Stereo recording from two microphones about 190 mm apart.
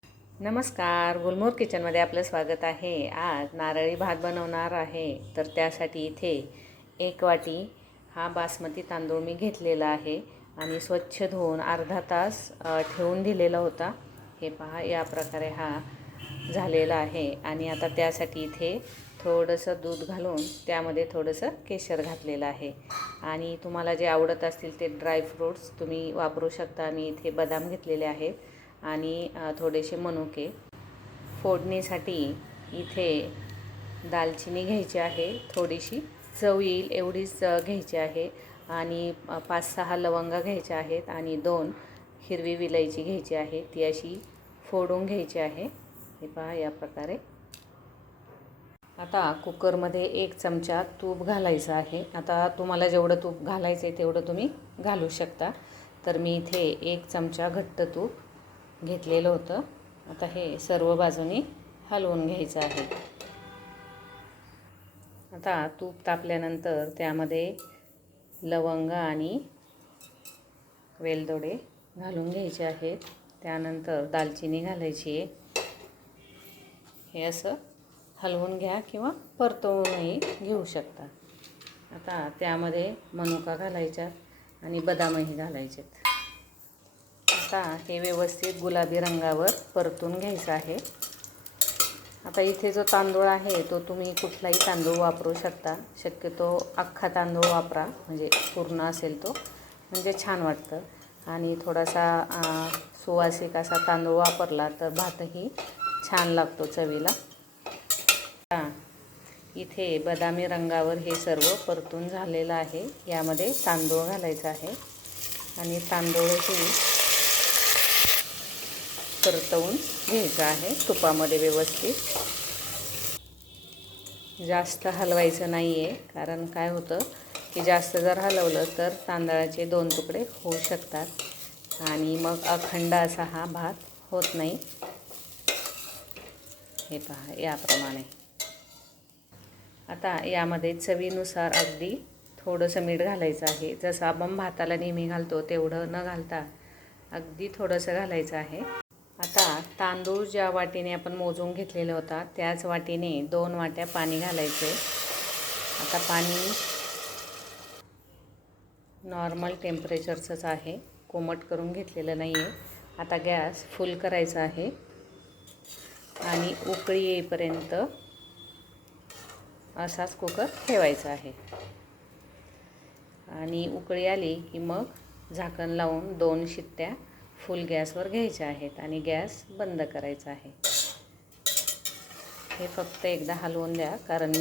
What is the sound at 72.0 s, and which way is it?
Speech, 25° right (ahead or behind).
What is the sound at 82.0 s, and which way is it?
Speech, 35° right (ahead or behind).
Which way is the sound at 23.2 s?
5° left (ahead or behind).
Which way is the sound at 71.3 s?
10° right (ahead or behind).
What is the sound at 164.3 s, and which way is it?
A woman's voice, 15° left (ahead or behind).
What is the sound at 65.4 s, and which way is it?
A woman's voice, centre (ahead or behind).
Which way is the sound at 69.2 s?
Centre (ahead or behind).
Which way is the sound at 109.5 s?
5° left (ahead or behind).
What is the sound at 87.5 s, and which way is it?
Stir, 10° left (ahead or behind).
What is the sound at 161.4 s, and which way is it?
Speech, 10° right (ahead or behind).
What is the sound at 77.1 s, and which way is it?
Dishes, 30° left (ahead or behind).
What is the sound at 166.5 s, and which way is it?
A woman's voice, 5° right (ahead or behind).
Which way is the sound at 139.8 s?
5° left (ahead or behind).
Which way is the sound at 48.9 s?
25° left (ahead or behind).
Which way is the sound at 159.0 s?
Centre (ahead or behind).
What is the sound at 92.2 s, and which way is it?
Speech, 15° left (ahead or behind).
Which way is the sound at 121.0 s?
10° right (ahead or behind).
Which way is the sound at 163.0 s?
15° left (ahead or behind).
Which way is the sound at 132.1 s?
Centre (ahead or behind).